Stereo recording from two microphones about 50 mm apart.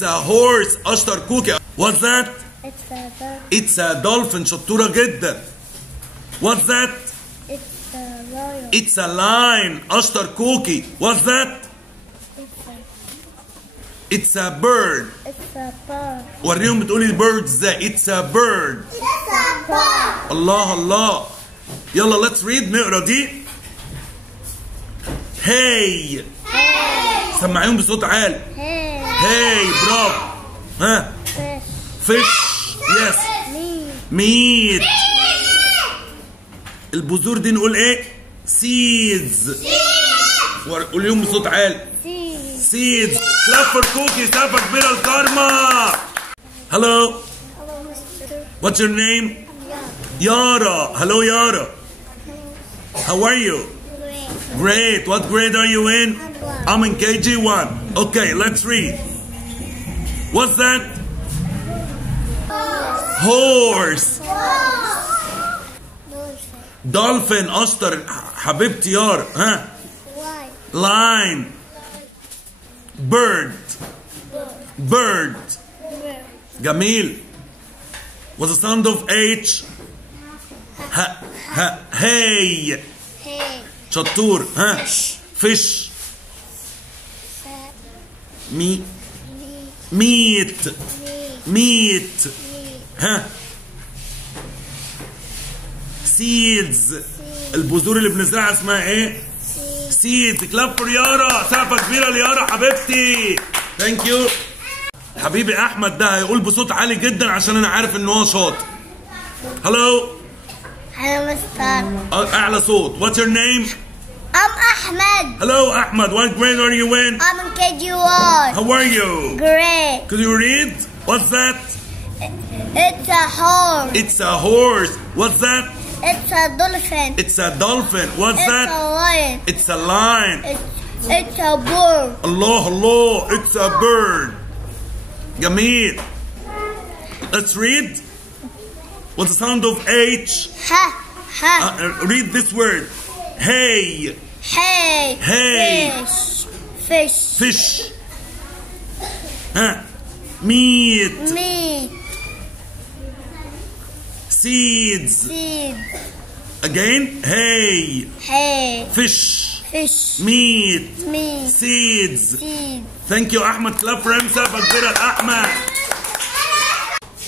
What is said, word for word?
A horse اشطر كوكي. What's that? It's a dolphin. It's a dolphin. شطورة جدا. What's that? It's a lion. It's a lion. اشطر كوكي. What's that? It's a It's a bird. It's a bird. وريهم بتقولي البيرد ازاي. It's a bird. It's a bird. الله الله. يلا let's read. نقرا دي. Hey. Hey. سمعيهم بصوت عالي. Hey. Hey. برافو. ها. Fish. Fish. Yes. Meat. Meat. البذور دي نقول ايه؟ seeds. قوليهم بصوت عالي. Seeds. Clap for Cookie. سقفة كبيرة الكارما. Hello. Hello, mister. What's your name? Yara. Hello, Yara. How are you? Great. Great. What grade are you in? I'm in K G one. Okay, let's read. What's that? Horse. Dolphin. أشطر حبيبتي يارا. ها. Lion. Bird. Bird. جميل. What's the sound of H? ها ها hey. شطور. ها. Fish. مي meat. Meat. ها. Seeds. البذور اللي بنزرعها اسمها ايه؟ Seeds. كلاب فور يارا. سقفة كبيرة ليارا حبيبتي. ثانك يو. حبيبي احمد ده هيقول بصوت عالي جدا عشان انا عارف ان هو شاطر. هلو. هلو مستر. اعلى صوت. What's your name? I'm Ahmed. Hello Ahmed. What grade are you in? I'm in K G one. How are you? Great. Could you read? What's that? It's a horse. It's a horse. What's that? It's a dolphin. It's a dolphin. What's it's that? It's a lion. It's a lion. It's, it's a bird. Allah Allah. It's a bird. Jameel. Let's read. What's the sound of H? Ha ha. Uh, read this word. Hey. Hey. Hey. Fish. Fish. Fish. Huh. Meat. Meat. Seeds. Seeds. Again. Hey. Hey. Fish. Fish. Meat. Meat. Seeds. Seeds. Thank you Ahmed. Clap for himself. كبيرة لأحمد.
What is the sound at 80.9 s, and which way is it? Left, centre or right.
Speech, centre.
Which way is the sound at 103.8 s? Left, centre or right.
Centre.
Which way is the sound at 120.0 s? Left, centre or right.
Centre.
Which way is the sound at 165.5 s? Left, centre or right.
Centre.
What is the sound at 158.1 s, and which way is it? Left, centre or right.
A child's voice, centre.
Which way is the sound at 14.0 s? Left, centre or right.
Centre.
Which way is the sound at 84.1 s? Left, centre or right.
Centre.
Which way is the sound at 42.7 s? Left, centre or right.
Centre.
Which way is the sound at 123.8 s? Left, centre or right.
Centre.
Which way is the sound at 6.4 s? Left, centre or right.
Centre.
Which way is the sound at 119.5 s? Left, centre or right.
Centre.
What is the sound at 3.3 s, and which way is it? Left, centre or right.
A man's voice, centre.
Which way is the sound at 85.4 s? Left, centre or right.
Centre.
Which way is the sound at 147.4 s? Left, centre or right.
Centre.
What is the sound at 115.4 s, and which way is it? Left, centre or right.
A man's voice, centre.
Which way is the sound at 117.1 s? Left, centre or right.
Centre.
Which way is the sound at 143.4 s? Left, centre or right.
Centre.